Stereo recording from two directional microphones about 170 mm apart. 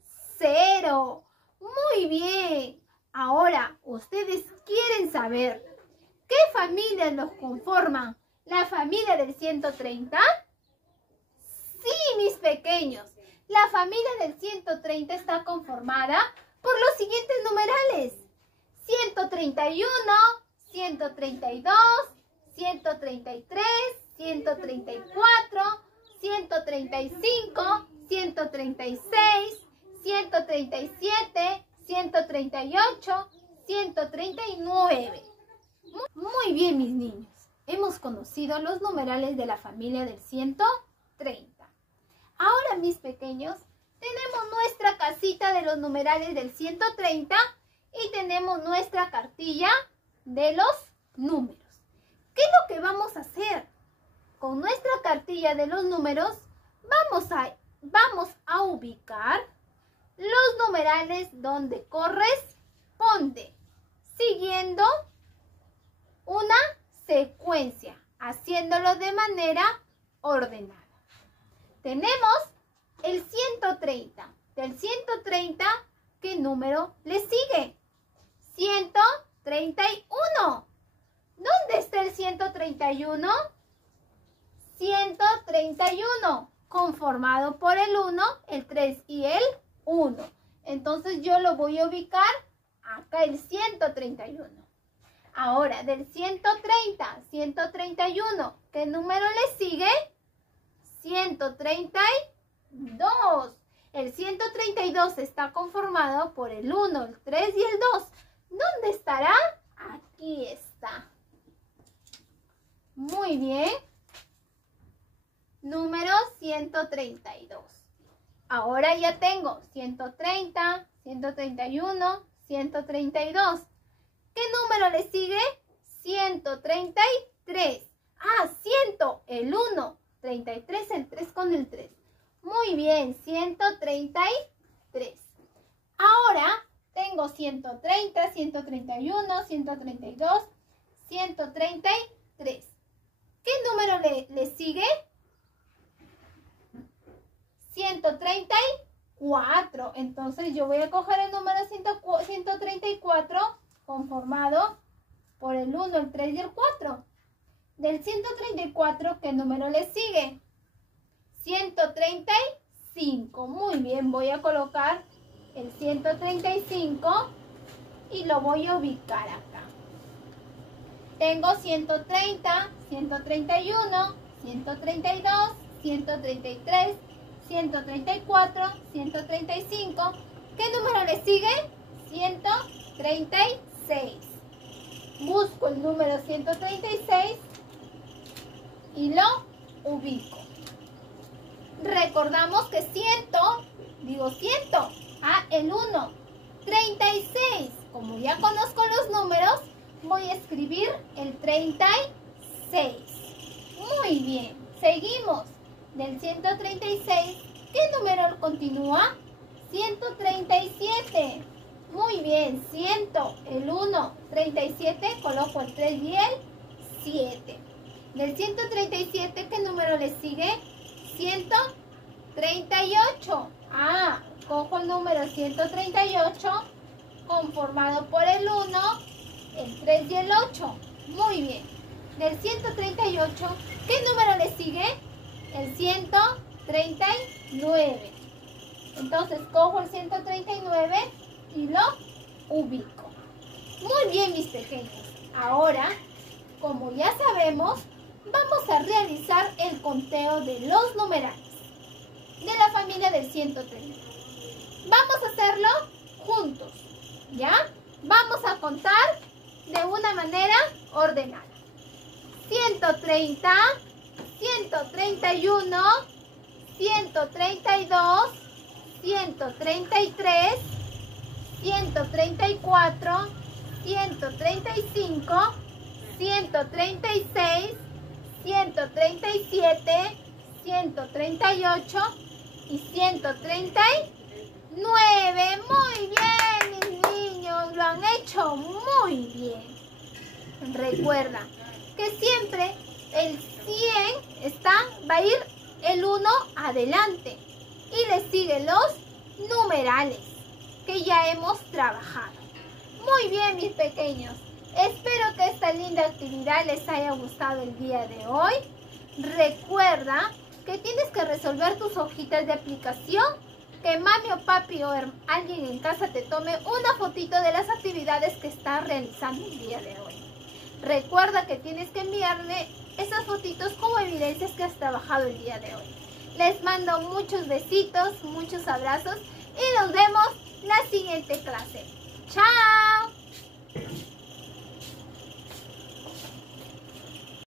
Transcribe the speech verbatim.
Cero. Muy bien. Ahora, ustedes quieren saber ¿qué familias los conforman? ¿La familia del ciento treinta? Sí, mis pequeños. La familia del ciento treinta está conformada por los siguientes numerales. ciento treinta y uno, ciento treinta y dos, ciento treinta y tres, ciento treinta y cuatro, ciento treinta y cinco, ciento treinta y seis, ciento treinta y siete, ciento treinta y ocho, ciento treinta y nueve. Muy bien, mis niños. Hemos conocido los numerales de la familia del ciento treinta. Ahora, mis pequeños, tenemos nuestra casita de los numerales del ciento treinta y tenemos nuestra cartilla de los números. ¿Qué es lo que vamos a hacer? Con nuestra cartilla de los números vamos a, vamos a ubicar los numerales donde corresponde, siguiendo una secuencia, haciéndolo de manera ordenada. Tenemos el ciento treinta. Del ciento treinta, ¿qué número le sigue? ciento treinta y uno. ¿Dónde está el ciento treinta y uno? ciento treinta y uno, conformado por el uno, el tres y el uno. Entonces yo lo voy a ubicar acá, el ciento treinta y uno. Ahora, del ciento treinta, ciento treinta y uno, ¿qué número le sigue? ciento treinta y dos. El ciento treinta y dos está conformado por el uno, el tres y el dos. ¿Dónde estará? Aquí está. Muy bien. Número ciento treinta y dos. Ahora ya tengo ciento treinta, ciento treinta y uno, ciento treinta y dos. ¿Qué número le sigue? ciento treinta y tres. Ah, cien, el uno, treinta y tres, el tres con el tres. Muy bien, ciento treinta y tres. Ahora tengo ciento treinta, ciento treinta y uno, ciento treinta y dos, ciento treinta y tres. ¿Qué número le, le sigue? ciento treinta y cuatro. Entonces yo voy a coger el número ciento treinta y cuatro conformado por el uno, el tres y el cuatro. Del ciento treinta y cuatro, ¿qué número le sigue? ciento treinta y cinco. Muy bien, voy a colocar el ciento treinta y cinco y lo voy a ubicar acá. Tengo ciento treinta, ciento treinta y uno, ciento treinta y dos, ciento treinta y tres, ciento treinta y cuatro, ciento treinta y cinco. ¿Qué número le sigue? ciento treinta y seis. Busco el número ciento treinta y seis y lo ubico. Recordamos que ciento, digo ciento, ah, el uno, treinta y seis. Como ya conozco los números, voy a escribir el treinta y seis. Muy bien, seguimos. Del ciento treinta y seis, ¿qué número continúa? ciento treinta y siete. Muy bien, cien, el uno, treinta y siete, coloco el tres y el siete. Del ciento treinta y siete, ¿qué número le sigue? ciento treinta y ocho. Ah, cojo el número ciento treinta y ocho, conformado por el uno, el tres y el ocho. Muy bien. Del ciento treinta y ocho, ¿qué número le sigue? El ciento treinta y nueve. Entonces cojo el ciento treinta y nueve y lo ubico. Muy bien, mis pequeños. Ahora, como ya sabemos, vamos a realizar el conteo de los numerales de la familia del ciento treinta. Vamos a hacerlo juntos, ¿ya? Vamos a contar de una manera ordenada. ciento treinta, ciento treinta y uno, ciento treinta y dos, ciento treinta y tres, ciento treinta y cuatro, ciento treinta y cinco, ciento treinta y seis, ciento treinta y siete, ciento treinta y ocho y ciento treinta y nueve. Muy bien, mis niños, lo han hecho muy bien. Recuerda que siempre el cien está, va a ir el uno adelante y le siguen los numerales que ya hemos trabajado. Muy bien, mis pequeños. Espero que esta linda actividad les haya gustado el día de hoy. Recuerda que tienes que resolver tus hojitas de aplicación, que mami o papi o alguien en casa te tome una fotito de las actividades que estás realizando el día de hoy. Recuerda que tienes que enviarme esas fotitos como evidencias que has trabajado el día de hoy. Les mando muchos besitos, muchos abrazos y nos vemos la siguiente clase. ¡Chao!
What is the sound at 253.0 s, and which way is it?
A child's voice, 40° right (ahead or behind).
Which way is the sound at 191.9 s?
50° right (ahead or behind).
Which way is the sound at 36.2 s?
15° right (ahead or behind).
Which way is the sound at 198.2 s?
40° right (ahead or behind).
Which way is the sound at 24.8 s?
15° left (ahead or behind).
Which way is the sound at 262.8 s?
10° left (ahead or behind).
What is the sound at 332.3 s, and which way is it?
Child singing, centre (ahead or behind).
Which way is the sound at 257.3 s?
40° right (ahead or behind).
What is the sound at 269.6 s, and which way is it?
A child's voice, 5° left (ahead or behind).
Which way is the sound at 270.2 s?
5° left (ahead or behind).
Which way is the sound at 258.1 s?
20° right (ahead or behind).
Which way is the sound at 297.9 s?
Centre (ahead or behind).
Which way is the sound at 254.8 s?
40° right (ahead or behind).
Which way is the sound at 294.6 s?
Centre (ahead or behind).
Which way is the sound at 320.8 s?
Centre (ahead or behind).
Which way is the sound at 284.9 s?
5° left (ahead or behind).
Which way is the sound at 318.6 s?
Centre (ahead or behind).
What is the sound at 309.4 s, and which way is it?
A child's voice, centre (ahead or behind).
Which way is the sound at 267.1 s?
5° left (ahead or behind).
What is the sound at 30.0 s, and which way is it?
A child's voice, centre (ahead or behind).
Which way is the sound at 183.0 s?
45° right (ahead or behind).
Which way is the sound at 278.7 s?
Centre (ahead or behind).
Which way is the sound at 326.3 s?
5° left (ahead or behind).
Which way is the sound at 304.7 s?
Centre (ahead or behind).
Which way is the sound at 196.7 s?
45° right (ahead or behind).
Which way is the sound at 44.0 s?
Centre (ahead or behind).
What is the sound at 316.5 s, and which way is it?
A child's voice, 5° left (ahead or behind).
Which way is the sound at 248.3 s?
40° right (ahead or behind).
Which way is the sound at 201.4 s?
45° right (ahead or behind).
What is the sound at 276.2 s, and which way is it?
A child's voice, centre (ahead or behind).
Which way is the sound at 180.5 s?
45° right (ahead or behind).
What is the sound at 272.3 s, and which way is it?
A child's voice, 5° left (ahead or behind).